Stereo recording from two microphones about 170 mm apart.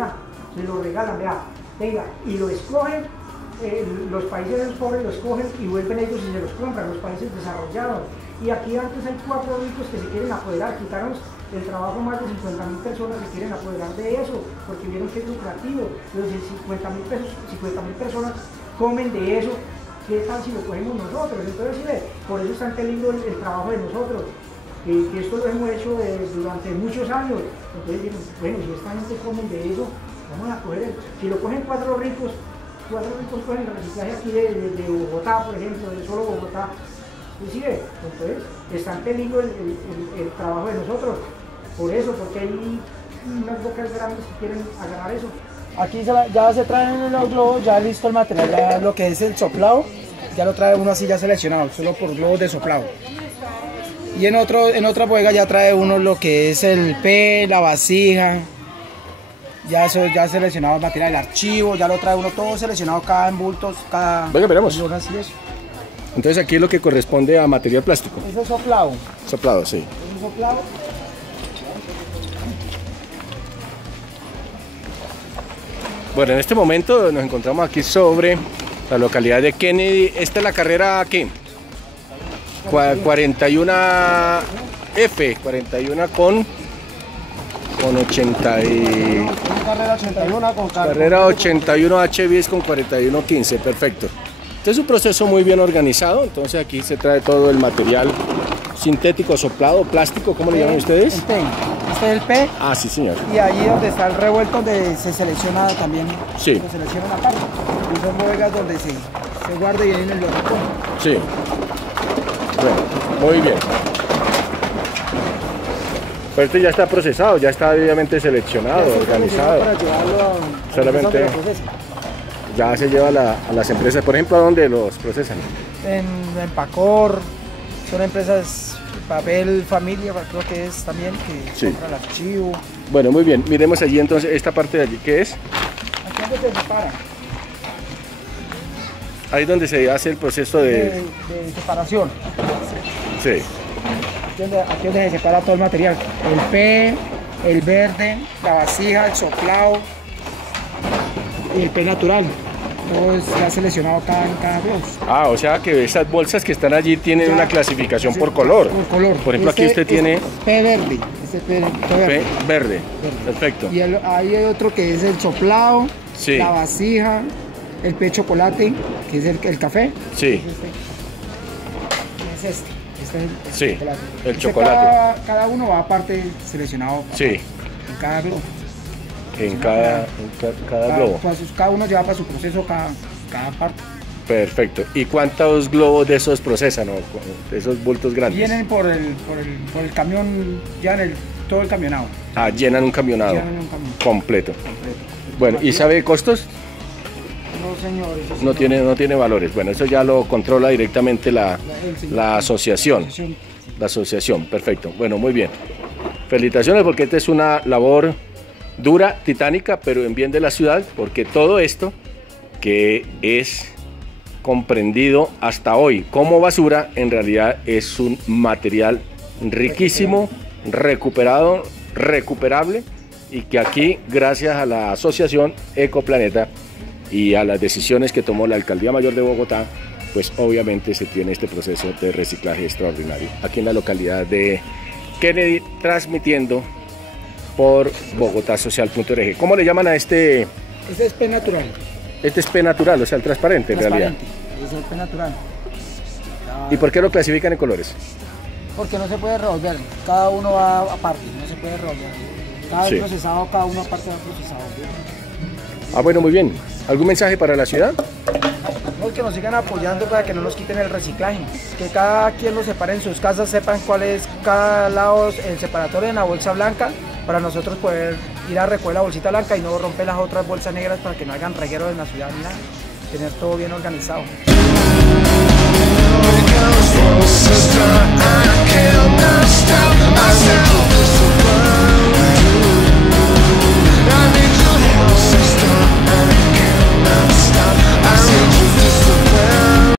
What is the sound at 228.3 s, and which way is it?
Speech, 20° left (ahead or behind).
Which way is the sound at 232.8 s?
40° left (ahead or behind).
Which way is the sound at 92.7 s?
20° left (ahead or behind).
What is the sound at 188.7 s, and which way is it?
Speech, 90° right.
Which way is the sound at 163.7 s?
65° right (ahead or behind).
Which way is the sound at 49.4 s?
35° right (ahead or behind).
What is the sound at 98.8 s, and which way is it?
Speech, 40° left (ahead or behind).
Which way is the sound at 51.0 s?
50° right (ahead or behind).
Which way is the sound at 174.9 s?
70° right (ahead or behind).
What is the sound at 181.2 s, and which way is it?
Speech, 70° right (ahead or behind).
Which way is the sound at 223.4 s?
5° left (ahead or behind).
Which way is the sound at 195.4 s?
20° right (ahead or behind).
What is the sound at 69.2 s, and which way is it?
Speech, 25° left (ahead or behind).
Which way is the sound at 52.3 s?
75° right (ahead or behind).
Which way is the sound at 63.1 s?
10° right (ahead or behind).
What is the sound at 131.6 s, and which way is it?
Speech, 15° left (ahead or behind).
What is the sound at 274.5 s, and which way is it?
Music, centre (ahead or behind).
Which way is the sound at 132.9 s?
25° left (ahead or behind).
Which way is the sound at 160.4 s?
50° right (ahead or behind).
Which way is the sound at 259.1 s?
5° left (ahead or behind).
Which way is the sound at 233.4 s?
25° left (ahead or behind).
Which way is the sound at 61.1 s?
35° right (ahead or behind).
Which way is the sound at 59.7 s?
60° right (ahead or behind).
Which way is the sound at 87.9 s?
5° right (ahead or behind).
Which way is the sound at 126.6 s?
5° left (ahead or behind).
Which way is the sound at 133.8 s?
15° left (ahead or behind).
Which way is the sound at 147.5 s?
90° right.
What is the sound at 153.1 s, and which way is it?
Speech, 65° right (ahead or behind).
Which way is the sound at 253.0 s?
45° left (ahead or behind).